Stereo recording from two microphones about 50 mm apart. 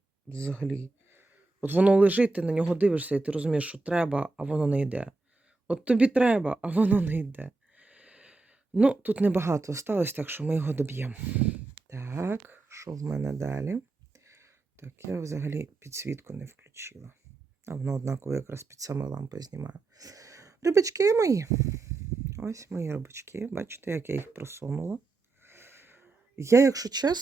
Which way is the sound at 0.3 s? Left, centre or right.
Left.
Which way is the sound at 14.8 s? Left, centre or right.
Right.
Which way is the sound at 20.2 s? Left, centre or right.
Right.